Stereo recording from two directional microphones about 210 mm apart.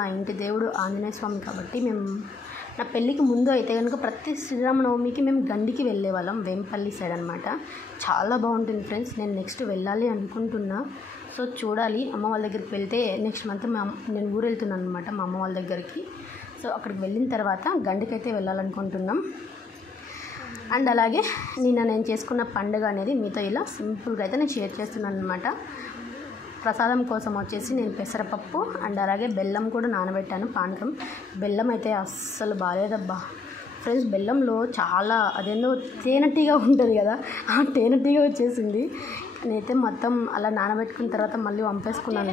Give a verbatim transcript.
మా ఇంటి దేవుడు ఆంజనేయ స్వామి కాబట్టి మేము నా పెళ్ళికి ముందు అయితే కనుక ప్రతి శ్రీరామనవమికి మేము గండికి వెళ్ళే వాళ్ళం, వేంపల్లి సైడ్ అనమాట. చాలా బాగుంటుంది ఫ్రెండ్స్. నేను నెక్స్ట్ వెళ్ళాలి అనుకుంటున్నా. సో చూడాలి. అమ్మ వాళ్ళ దగ్గరికి వెళ్తే నెక్స్ట్ మంత్ మా నేను ఊరు వెళ్తున్నాను అనమాట మా అమ్మ వాళ్ళ దగ్గరికి. సో అక్కడికి వెళ్ళిన తర్వాత గండికి అయితే వెళ్ళాలనుకుంటున్నాం. అండ్ అలాగే నిన్న నేను చేసుకున్న పండుగ అనేది మీతో ఇలా సింపుల్గా అయితే నేను షేర్ చేస్తున్నాను అనమాట. ప్రసాదం కోసం వచ్చేసి నేను పెసరపప్పు అండ్ అలాగే బెల్లం కూడా నానబెట్టాను, పానకం. బెల్లం అయితే అస్సలు బాగాలేదబ్బా ఫ్రెండ్స్. బెల్లంలో చాలా అదేందో తేనెటీగా ఉంటుంది కదా, ఆ తేనెటీగా వచ్చేసింది. నేనైతే మొత్తం అలా నానబెట్టుకున్న తర్వాత మళ్ళీ వంపేసుకున్నాను.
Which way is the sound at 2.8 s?
10° left (ahead or behind).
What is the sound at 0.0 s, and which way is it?
A woman's voice, 15° left (ahead or behind).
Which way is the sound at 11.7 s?
10° left (ahead or behind).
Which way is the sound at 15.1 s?
10° left (ahead or behind).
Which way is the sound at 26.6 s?
10° left (ahead or behind).